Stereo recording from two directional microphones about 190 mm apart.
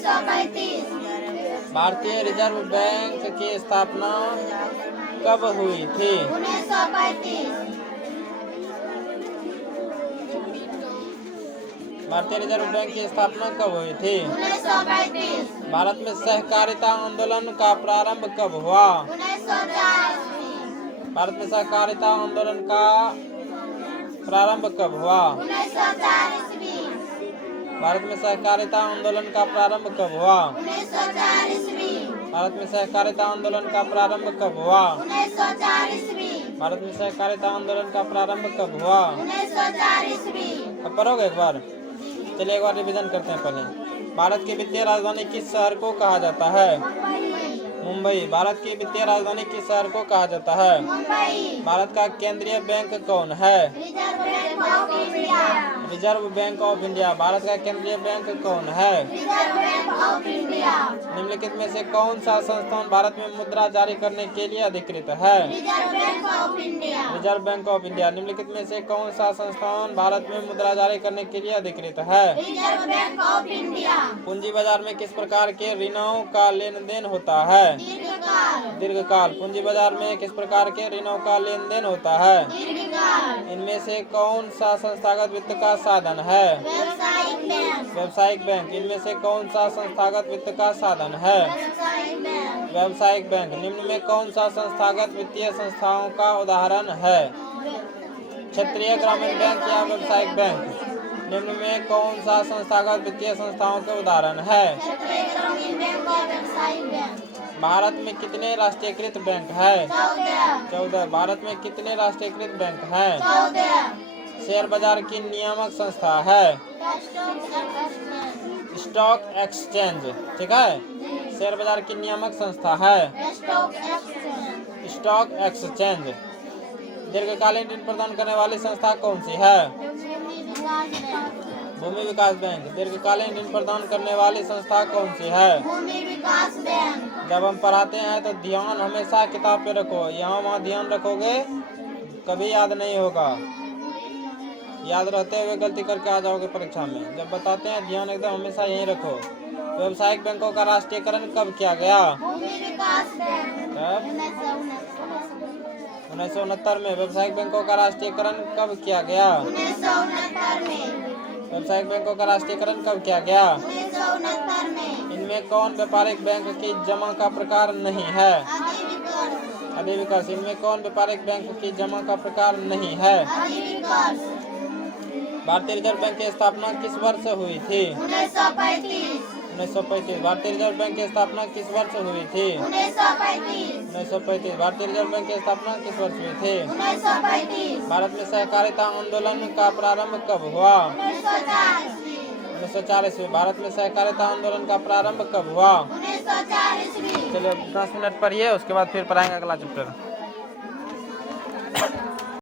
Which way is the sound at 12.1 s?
30° left (ahead or behind).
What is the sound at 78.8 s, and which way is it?
A man's voice, 30° left (ahead or behind).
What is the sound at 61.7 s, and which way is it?
A man's voice, 30° left (ahead or behind).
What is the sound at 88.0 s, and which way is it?
A man's voice, 30° left (ahead or behind).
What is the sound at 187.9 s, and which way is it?
Speech, 30° left (ahead or behind).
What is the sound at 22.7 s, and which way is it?
Speech, 30° left (ahead or behind).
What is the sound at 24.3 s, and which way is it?
Speech, 30° left (ahead or behind).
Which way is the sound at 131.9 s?
30° left (ahead or behind).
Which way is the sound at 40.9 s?
30° left (ahead or behind).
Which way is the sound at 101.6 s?
25° left (ahead or behind).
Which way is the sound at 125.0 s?
25° left (ahead or behind).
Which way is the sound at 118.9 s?
30° left (ahead or behind).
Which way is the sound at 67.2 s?
25° left (ahead or behind).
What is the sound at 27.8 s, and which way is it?
Speech, 30° left (ahead or behind).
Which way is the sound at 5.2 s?
30° left (ahead or behind).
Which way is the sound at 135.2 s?
30° left (ahead or behind).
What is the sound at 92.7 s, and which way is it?
Speech, 30° left (ahead or behind).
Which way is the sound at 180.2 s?
30° left (ahead or behind).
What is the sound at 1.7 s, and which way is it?
Speech, 30° left (ahead or behind).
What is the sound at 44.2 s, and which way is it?
Speech, 30° left (ahead or behind).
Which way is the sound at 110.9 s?
25° left (ahead or behind).